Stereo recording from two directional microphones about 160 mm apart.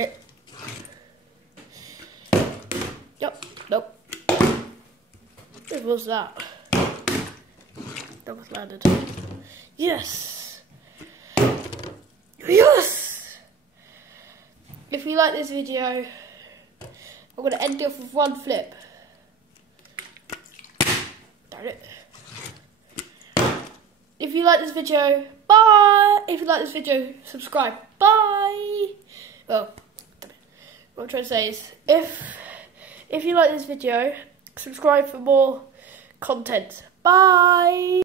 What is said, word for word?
Yep, nope. What was that? That was landed. Yes! Yes! If you like this video, I'm going to end it off with one flip. Darn it. If you like this video, bye! If you like this video, subscribe. Bye! Well, what I'm trying to say is, if, if you like this video, subscribe for more content. Bye!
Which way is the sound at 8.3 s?
20° right (ahead or behind).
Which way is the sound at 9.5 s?
20° right (ahead or behind).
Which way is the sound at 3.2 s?
30° right (ahead or behind).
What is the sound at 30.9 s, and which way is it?
A woman's voice, 20° right (ahead or behind).